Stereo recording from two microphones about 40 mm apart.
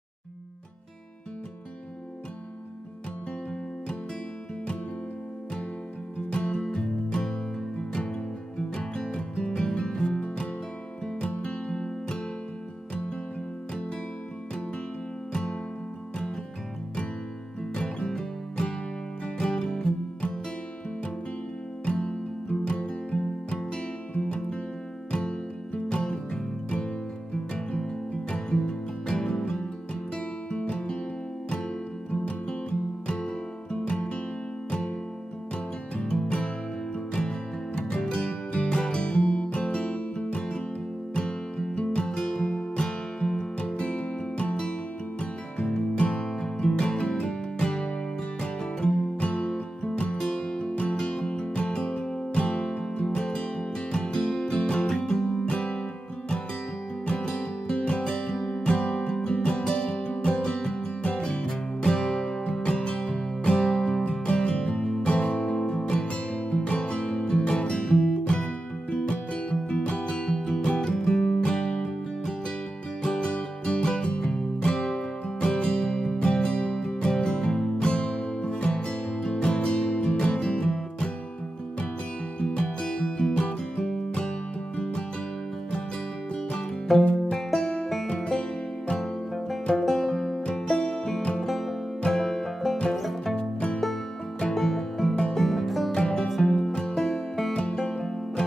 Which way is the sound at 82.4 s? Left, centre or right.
Left.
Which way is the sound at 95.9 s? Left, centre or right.
Left.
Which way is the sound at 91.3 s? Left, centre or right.
Centre.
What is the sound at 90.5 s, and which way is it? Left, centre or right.
Music, left.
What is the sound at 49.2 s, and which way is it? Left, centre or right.
Music, left.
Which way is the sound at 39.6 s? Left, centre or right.
Left.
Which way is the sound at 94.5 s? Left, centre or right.
Centre.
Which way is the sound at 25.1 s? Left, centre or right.
Left.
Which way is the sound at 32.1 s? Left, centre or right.
Left.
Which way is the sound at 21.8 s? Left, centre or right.
Left.